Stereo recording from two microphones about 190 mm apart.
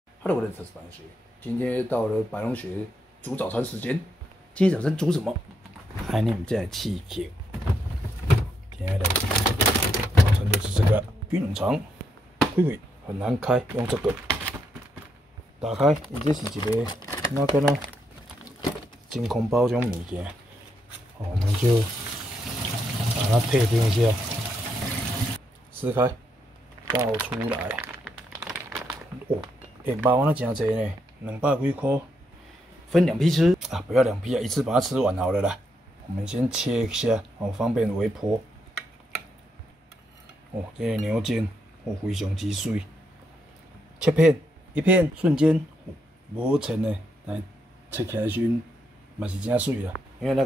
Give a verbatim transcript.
Hello， 我是白龙学，今天到了白龙学煮早餐时间。今天早餐煮什么？还念在气球。今天的早餐就是这个冰冷肠，会会很难开，用这个打开，伊这是一个那个呢真空包装物件，我们就把它配冰一下，撕开，倒出来，哦。 哎，包那真济呢，两百几块，分两批吃啊！不要两批啊，一次把它吃完好了啦。我们先切一下，哦，方便微波。哦，这个牛筋哦非常之水，切片一片瞬间，无称呢，但切起来时嘛是真水啦，因为那。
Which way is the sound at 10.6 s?
5° right (ahead or behind).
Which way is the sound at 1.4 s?
10° left (ahead or behind).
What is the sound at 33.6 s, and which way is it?
Speech, centre (ahead or behind).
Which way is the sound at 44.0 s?
5° right (ahead or behind).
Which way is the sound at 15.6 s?
Centre (ahead or behind).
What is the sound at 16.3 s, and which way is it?
Speech, 20° left (ahead or behind).